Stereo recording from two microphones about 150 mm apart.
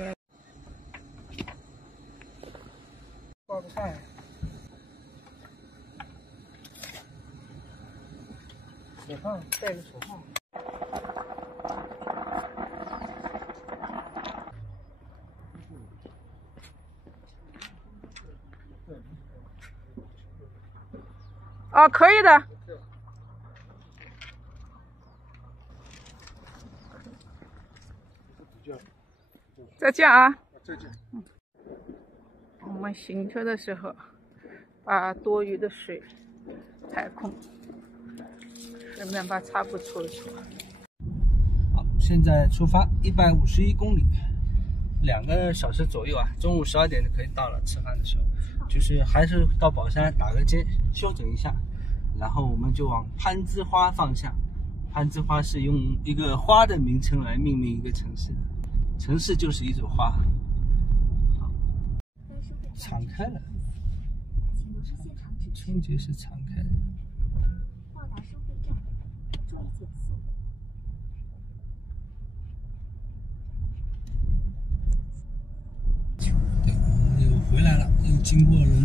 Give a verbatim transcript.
all the time. Để không, tên số không.哦，可以的。再见啊！再见。我们行车的时候，把多余的水排空，顺便把擦布搓一搓。好，现在出发，一百五十一公里，两个小时左右啊。中午十二点就可以到了，吃饭的时候。就是还是到宝山打个尖休整一下，然后我们就往攀枝花方向。攀枝花是用一个花的名称来命名一个城市的，城市就是一朵花。好，敞开了，春节是敞开的。到达收费站，注意减速。对，我们又回来了，又经过了。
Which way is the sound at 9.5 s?
10° left (ahead or behind).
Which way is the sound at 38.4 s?
10° right (ahead or behind).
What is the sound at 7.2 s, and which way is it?
Vehicle, 90° right.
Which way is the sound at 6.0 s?
90° right.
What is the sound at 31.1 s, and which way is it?
Roaring cats, 5° right (ahead or behind).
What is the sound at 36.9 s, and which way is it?
Speech, centre (ahead or behind).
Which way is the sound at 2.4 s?
35° right (ahead or behind).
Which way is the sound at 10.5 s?
35° right (ahead or behind).